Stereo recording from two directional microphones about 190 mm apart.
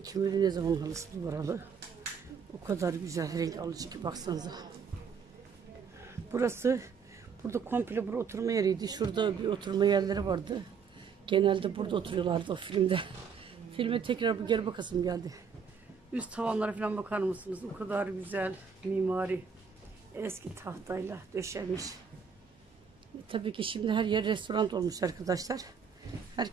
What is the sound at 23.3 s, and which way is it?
Speech, 25° right (ahead or behind).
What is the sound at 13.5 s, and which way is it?
Speech, 30° right (ahead or behind).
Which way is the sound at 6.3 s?
15° right (ahead or behind).